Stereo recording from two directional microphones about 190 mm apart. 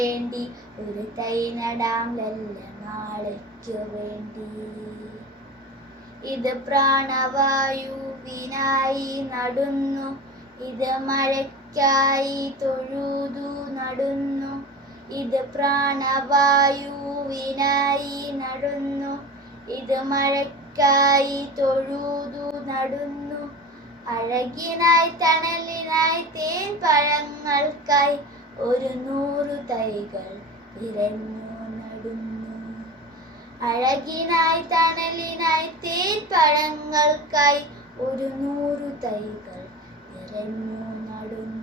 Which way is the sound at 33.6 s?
20° right (ahead or behind).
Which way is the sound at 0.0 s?
15° right (ahead or behind).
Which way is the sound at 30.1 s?
20° right (ahead or behind).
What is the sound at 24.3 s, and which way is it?
Child singing, 20° right (ahead or behind).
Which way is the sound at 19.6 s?
20° right (ahead or behind).